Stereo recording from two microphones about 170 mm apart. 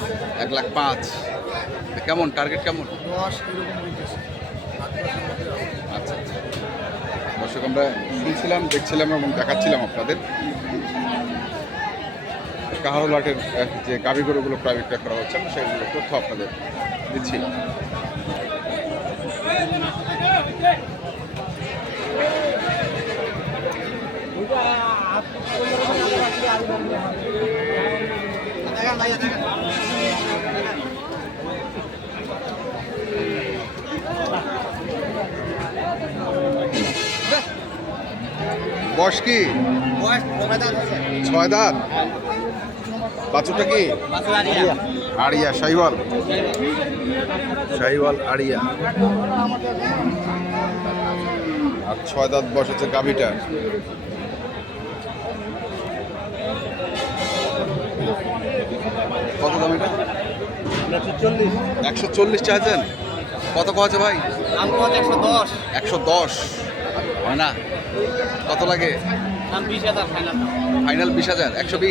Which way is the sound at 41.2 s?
5° right (ahead or behind).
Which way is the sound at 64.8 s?
25° right (ahead or behind).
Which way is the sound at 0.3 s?
Centre (ahead or behind).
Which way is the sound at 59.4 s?
10° left (ahead or behind).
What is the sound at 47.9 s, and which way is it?
A man's voice, 10° right (ahead or behind).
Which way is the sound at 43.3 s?
5° right (ahead or behind).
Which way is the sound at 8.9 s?
Centre (ahead or behind).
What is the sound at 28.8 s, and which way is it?
Chatter, 20° right (ahead or behind).